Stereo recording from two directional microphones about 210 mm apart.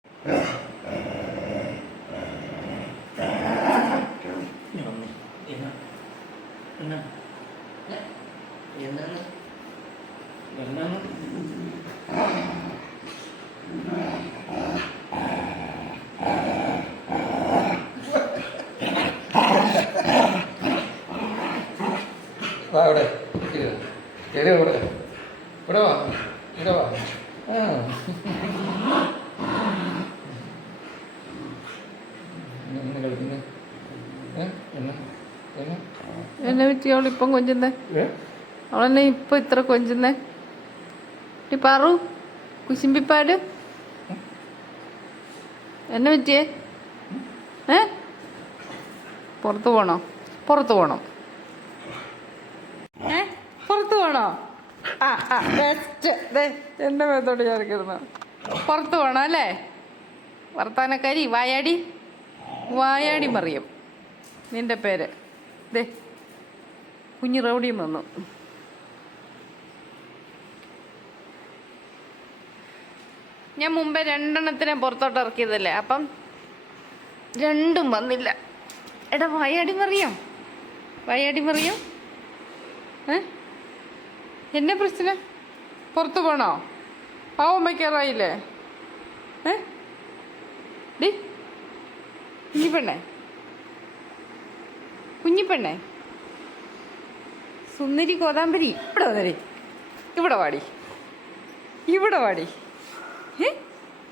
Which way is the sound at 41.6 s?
15° left (ahead or behind).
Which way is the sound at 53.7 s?
10° right (ahead or behind).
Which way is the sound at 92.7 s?
10° left (ahead or behind).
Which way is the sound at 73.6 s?
Centre (ahead or behind).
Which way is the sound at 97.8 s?
10° left (ahead or behind).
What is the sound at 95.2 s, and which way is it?
Speech, 5° left (ahead or behind).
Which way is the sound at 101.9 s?
Centre (ahead or behind).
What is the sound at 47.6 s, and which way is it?
Speech, 15° left (ahead or behind).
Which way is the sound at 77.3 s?
Centre (ahead or behind).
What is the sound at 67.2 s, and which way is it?
Speech, 10° left (ahead or behind).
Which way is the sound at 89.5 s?
10° left (ahead or behind).